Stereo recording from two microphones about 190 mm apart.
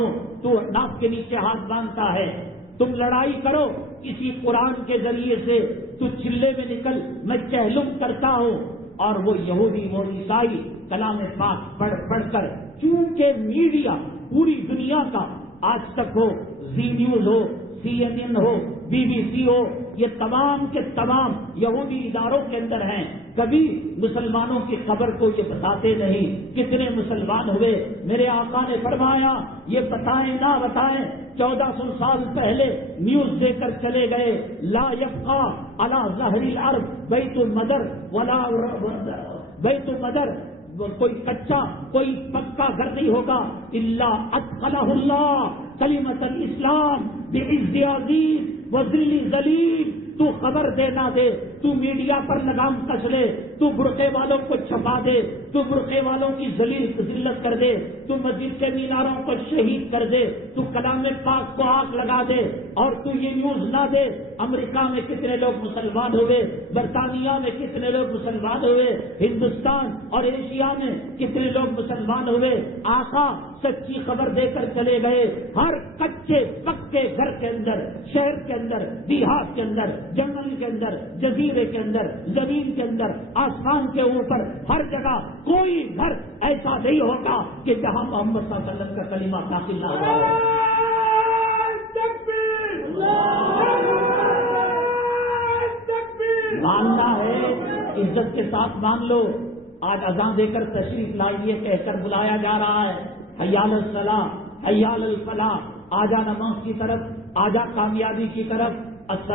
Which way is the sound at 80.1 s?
35° left (ahead or behind).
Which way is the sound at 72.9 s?
35° left (ahead or behind).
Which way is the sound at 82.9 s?
35° left (ahead or behind).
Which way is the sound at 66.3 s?
35° left (ahead or behind).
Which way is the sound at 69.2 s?
35° left (ahead or behind).